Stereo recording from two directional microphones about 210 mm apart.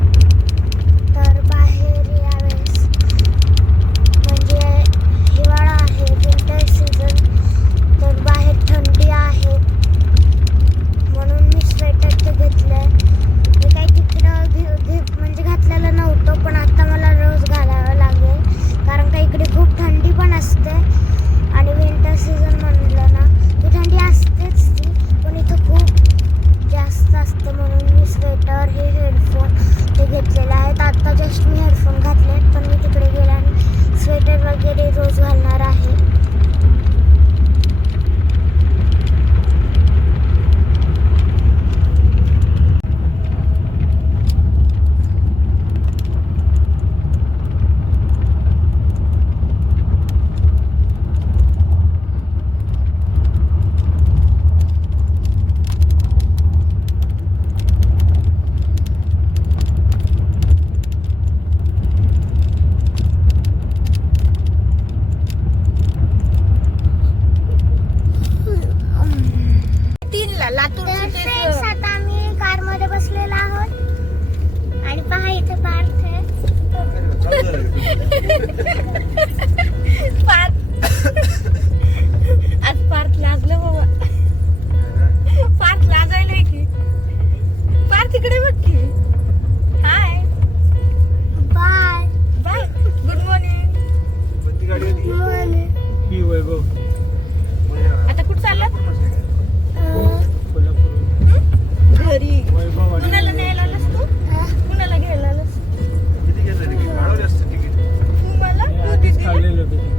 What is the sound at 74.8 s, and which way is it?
Vehicle, 10° left (ahead or behind).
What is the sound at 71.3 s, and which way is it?
Vehicle, 10° left (ahead or behind).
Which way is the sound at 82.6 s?
35° right (ahead or behind).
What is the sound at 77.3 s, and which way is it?
Vehicle, 25° right (ahead or behind).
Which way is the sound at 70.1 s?
20° right (ahead or behind).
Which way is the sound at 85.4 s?
35° right (ahead or behind).